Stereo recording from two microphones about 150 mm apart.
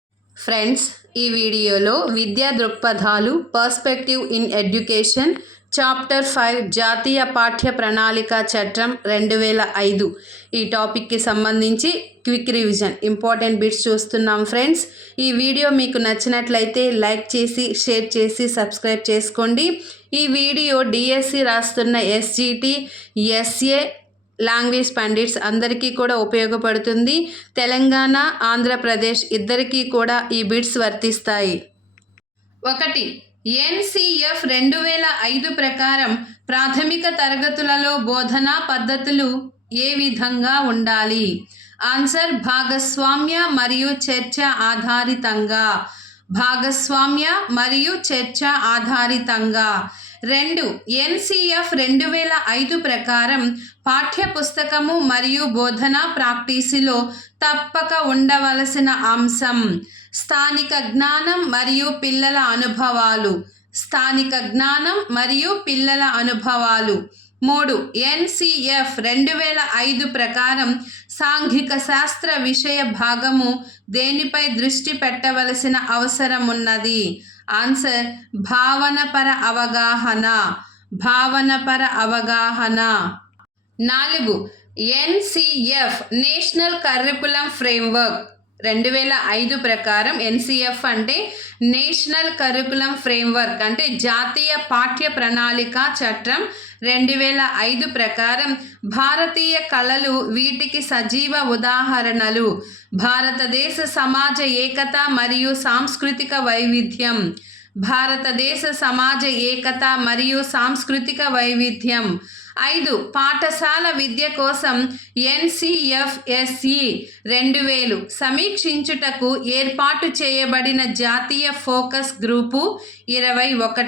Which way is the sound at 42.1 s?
15° right (ahead or behind).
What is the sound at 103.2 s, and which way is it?
A woman's voice, 20° right (ahead or behind).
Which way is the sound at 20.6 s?
10° right (ahead or behind).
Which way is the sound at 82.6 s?
15° right (ahead or behind).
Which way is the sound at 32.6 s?
15° right (ahead or behind).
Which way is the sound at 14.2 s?
10° right (ahead or behind).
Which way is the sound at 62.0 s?
25° right (ahead or behind).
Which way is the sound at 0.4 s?
25° right (ahead or behind).